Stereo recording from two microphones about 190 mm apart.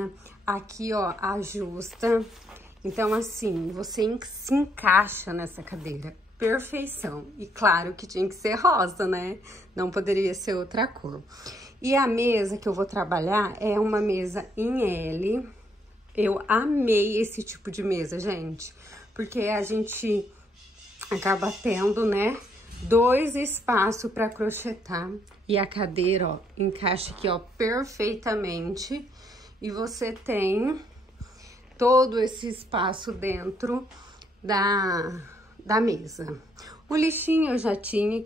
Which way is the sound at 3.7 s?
20° right (ahead or behind).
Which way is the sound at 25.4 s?
30° right (ahead or behind).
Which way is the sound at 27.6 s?
15° right (ahead or behind).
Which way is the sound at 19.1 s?
15° right (ahead or behind).